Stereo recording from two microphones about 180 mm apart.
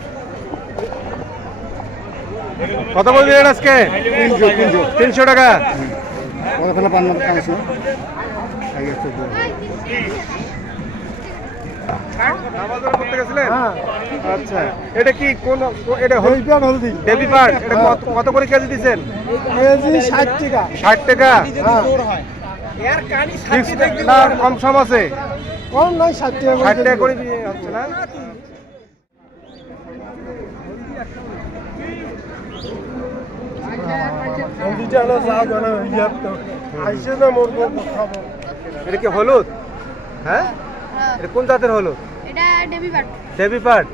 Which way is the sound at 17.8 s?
5° left (ahead or behind).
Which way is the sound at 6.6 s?
60° left (ahead or behind).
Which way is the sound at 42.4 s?
65° right (ahead or behind).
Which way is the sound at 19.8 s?
50° left (ahead or behind).